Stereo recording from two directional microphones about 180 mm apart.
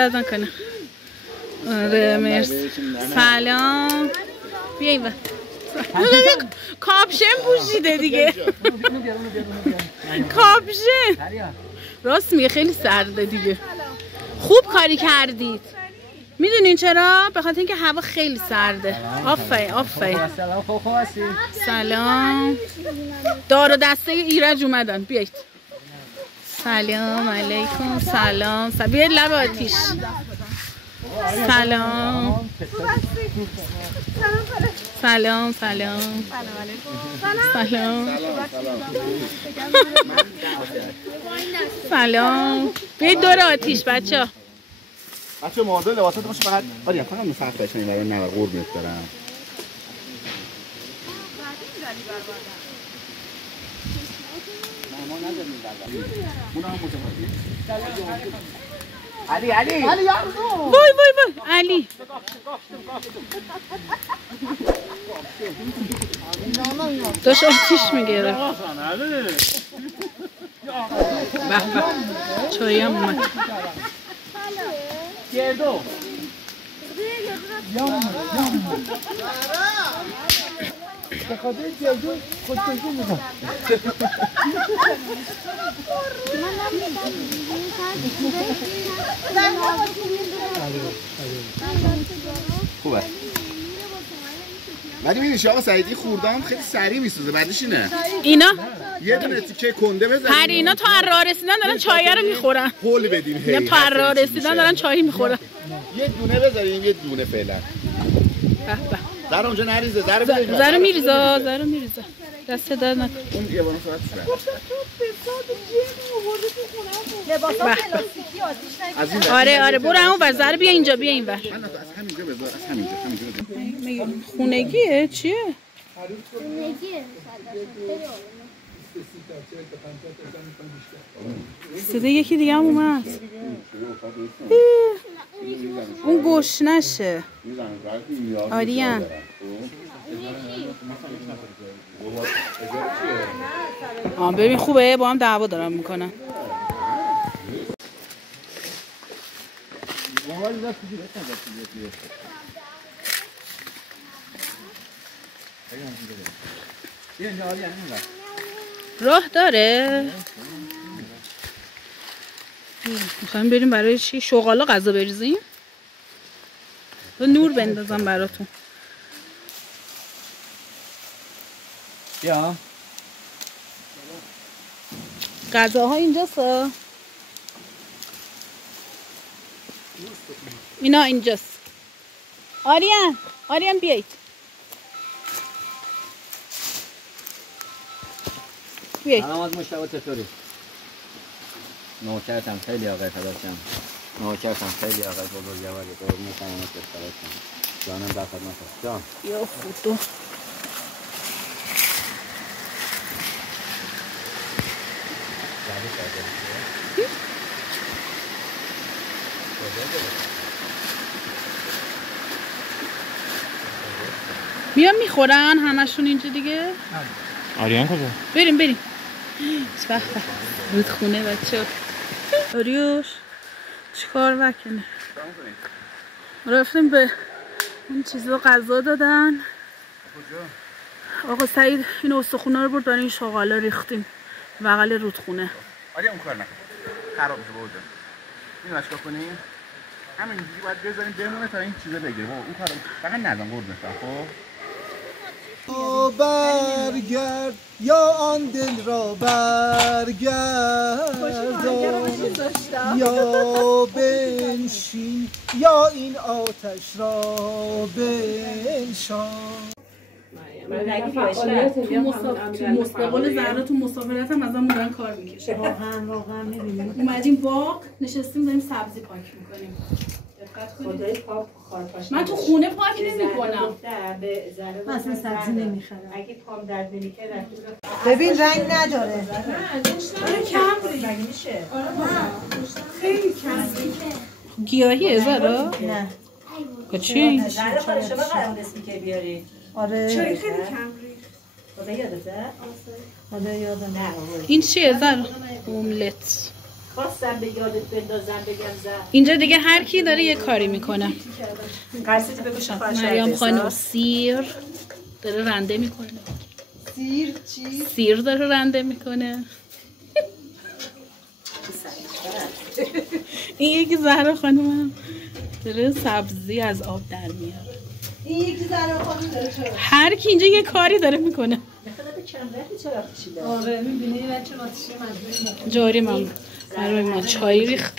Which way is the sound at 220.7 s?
10° right (ahead or behind).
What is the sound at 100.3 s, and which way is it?
Speech, centre (ahead or behind).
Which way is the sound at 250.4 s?
15° right (ahead or behind).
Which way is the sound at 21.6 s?
10° right (ahead or behind).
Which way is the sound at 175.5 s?
5° right (ahead or behind).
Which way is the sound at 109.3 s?
30° right (ahead or behind).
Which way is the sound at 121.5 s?
75° right (ahead or behind).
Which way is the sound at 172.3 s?
50° right (ahead or behind).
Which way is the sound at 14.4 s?
15° right (ahead or behind).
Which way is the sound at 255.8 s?
10° right (ahead or behind).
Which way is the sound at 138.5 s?
5° right (ahead or behind).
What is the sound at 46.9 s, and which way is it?
Speech, 40° right (ahead or behind).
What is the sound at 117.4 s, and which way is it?
Speech, 5° right (ahead or behind).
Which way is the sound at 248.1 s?
15° right (ahead or behind).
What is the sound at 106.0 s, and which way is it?
Speech, 35° right (ahead or behind).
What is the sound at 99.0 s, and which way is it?
Speech, 80° right.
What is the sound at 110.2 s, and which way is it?
Speech, 5° right (ahead or behind).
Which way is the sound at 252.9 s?
5° left (ahead or behind).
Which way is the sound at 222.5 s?
35° right (ahead or behind).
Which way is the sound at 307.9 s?
5° right (ahead or behind).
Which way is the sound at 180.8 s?
5° right (ahead or behind).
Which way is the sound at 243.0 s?
15° right (ahead or behind).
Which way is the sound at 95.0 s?
70° right (ahead or behind).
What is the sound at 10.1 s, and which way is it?
Speech, 15° right (ahead or behind).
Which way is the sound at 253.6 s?
15° right (ahead or behind).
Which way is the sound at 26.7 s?
15° right (ahead or behind).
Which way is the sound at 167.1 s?
5° right (ahead or behind).